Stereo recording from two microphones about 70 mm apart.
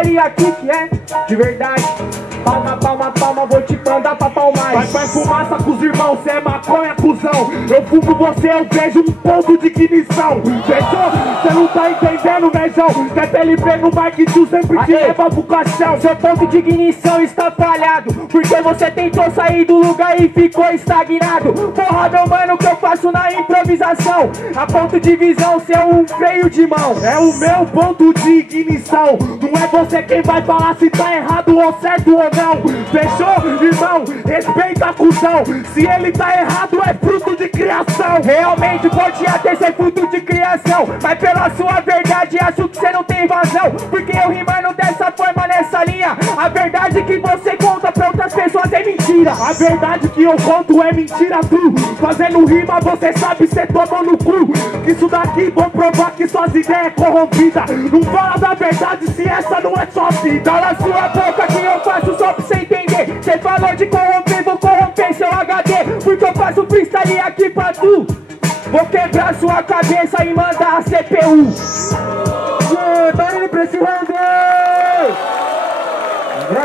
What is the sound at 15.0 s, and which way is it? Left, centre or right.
Music, left.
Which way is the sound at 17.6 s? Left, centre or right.
Left.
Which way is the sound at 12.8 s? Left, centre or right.
Left.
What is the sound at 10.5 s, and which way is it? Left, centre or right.
Music, centre.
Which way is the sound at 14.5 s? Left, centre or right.
Centre.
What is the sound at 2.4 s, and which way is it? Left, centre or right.
Music, left.